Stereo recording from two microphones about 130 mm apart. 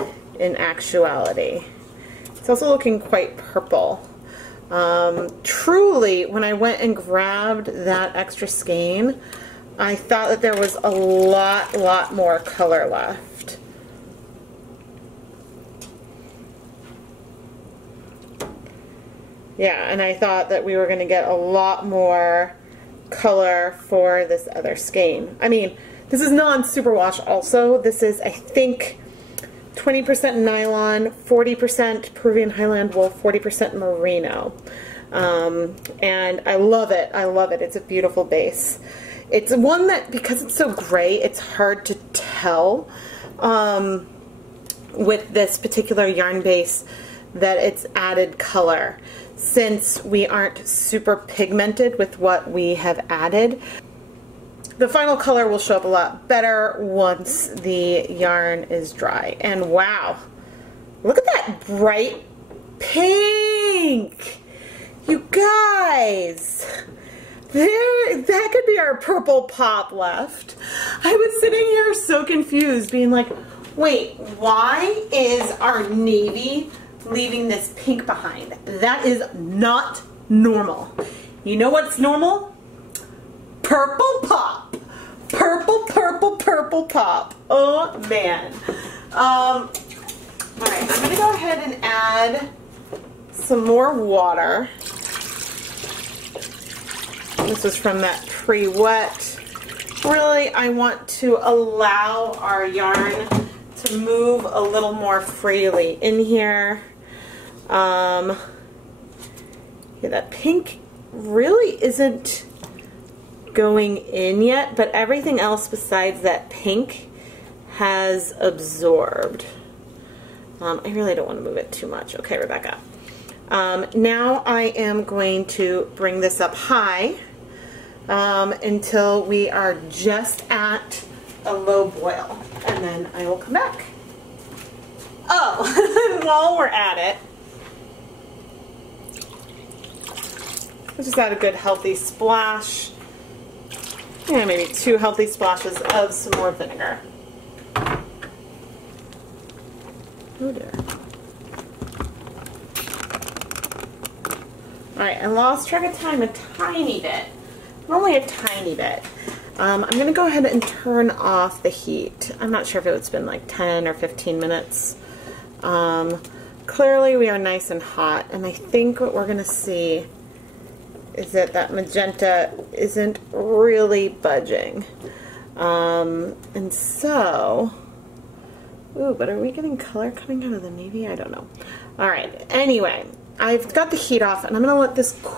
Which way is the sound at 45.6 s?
25° right (ahead or behind).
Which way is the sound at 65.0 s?
30° right (ahead or behind).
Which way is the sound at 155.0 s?
30° right (ahead or behind).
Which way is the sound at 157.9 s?
20° right (ahead or behind).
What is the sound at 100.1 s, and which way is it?
A woman's voice, 30° right (ahead or behind).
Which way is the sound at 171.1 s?
25° right (ahead or behind).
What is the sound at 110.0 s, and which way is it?
A woman's voice, 20° right (ahead or behind).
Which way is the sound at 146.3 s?
5° right (ahead or behind).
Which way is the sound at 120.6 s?
20° right (ahead or behind).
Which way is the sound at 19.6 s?
25° right (ahead or behind).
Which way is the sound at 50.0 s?
25° right (ahead or behind).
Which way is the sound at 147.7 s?
Centre (ahead or behind).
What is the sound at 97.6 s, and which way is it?
Speech, 25° right (ahead or behind).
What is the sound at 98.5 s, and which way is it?
Speech, 15° right (ahead or behind).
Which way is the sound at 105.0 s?
20° right (ahead or behind).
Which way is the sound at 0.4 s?
25° right (ahead or behind).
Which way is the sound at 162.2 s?
30° right (ahead or behind).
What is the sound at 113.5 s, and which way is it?
A woman's voice, 20° right (ahead or behind).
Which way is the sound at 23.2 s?
20° right (ahead or behind).